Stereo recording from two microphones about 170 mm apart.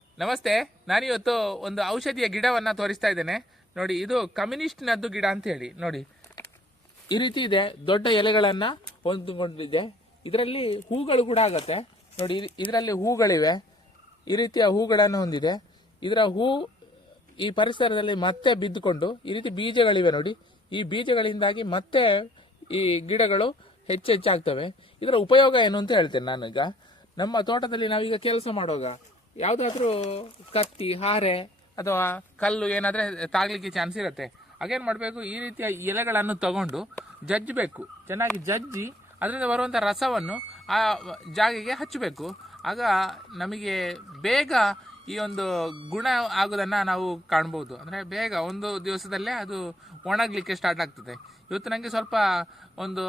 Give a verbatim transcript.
ನಮಸ್ತೆ, ನಾನಿವತ್ತು ಒಂದು ಔಷಧಿಯ ಗಿಡವನ್ನು ತೋರಿಸ್ತಾ ಇದ್ದೇನೆ ನೋಡಿ. ಇದು ಕಮ್ಯುನಿಸ್ಟ್ ನದ್ದು ಗಿಡ ಅಂತ ಹೇಳಿ ನೋಡಿ, ಈ ರೀತಿ ಇದೆ. ದೊಡ್ಡ ಎಲೆಗಳನ್ನು ಹೊಂದಿಕೊಂಡಿದೆ. ಇದರಲ್ಲಿ ಹೂಗಳು ಕೂಡ ಆಗುತ್ತೆ ನೋಡಿ. ಇದರಲ್ಲಿ ಹೂಗಳಿವೆ, ಈ ರೀತಿಯ ಹೂಗಳನ್ನು ಹೊಂದಿದೆ. ಇದರ ಹೂ ಈ ಪರಿಸರದಲ್ಲಿ ಮತ್ತೆ ಬಿದ್ದುಕೊಂಡು ಈ ರೀತಿ ಬೀಜಗಳಿವೆ ನೋಡಿ. ಈ ಬೀಜಗಳಿಂದಾಗಿ ಮತ್ತೆ ಈ ಗಿಡಗಳು ಹೆಚ್ಚು ಹೆಚ್ಚಾಗ್ತವೆ. ಇದರ ಉಪಯೋಗ ಏನು ಅಂತ ಹೇಳ್ತೇನೆ ನಾನೀಗ. ನಮ್ಮ ತೋಟದಲ್ಲಿ ನಾವೀಗ ಕೆಲಸ ಮಾಡುವಾಗ ಯಾವುದಾದ್ರೂ ಕತ್ತಿ, ಹಾರೆ ಅಥವಾ ಕಲ್ಲು ಏನಾದರೆ ತಾಗ್ಲಿಕ್ಕೆ ಚಾನ್ಸ್ ಇರುತ್ತೆ. ಹಾಗೇನು ಮಾಡಬೇಕು, ಈ ರೀತಿಯ ಎಲೆಗಳನ್ನು ತಗೊಂಡು ಜಜ್ಜಬೇಕು. ಚೆನ್ನಾಗಿ ಜಜ್ಜಿ ಅದರಿಂದ ಬರುವಂಥ ರಸವನ್ನು ಆ ಜಾಗೆಗೆ ಹಚ್ಚಬೇಕು. ಆಗ ನಮಗೆ ಬೇಗ ಈ ಒಂದು ಗುಣ ಆಗೋದನ್ನು ನಾವು ಕಾಣ್ಬೋದು. ಅಂದರೆ ಬೇಗ ಒಂದು ದಿವಸದಲ್ಲೇ ಅದು ಒಣಗಲಿಕ್ಕೆ ಸ್ಟಾರ್ಟ್ ಆಗ್ತದೆ. ಇವತ್ತು ನನಗೆ ಸ್ವಲ್ಪ ಒಂದು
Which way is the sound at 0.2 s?
Centre (ahead or behind).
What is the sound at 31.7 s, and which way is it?
A man's voice, 15° left (ahead or behind).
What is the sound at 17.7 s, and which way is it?
Speech, 30° left (ahead or behind).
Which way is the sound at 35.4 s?
10° right (ahead or behind).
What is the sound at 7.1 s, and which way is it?
A man's voice, 25° left (ahead or behind).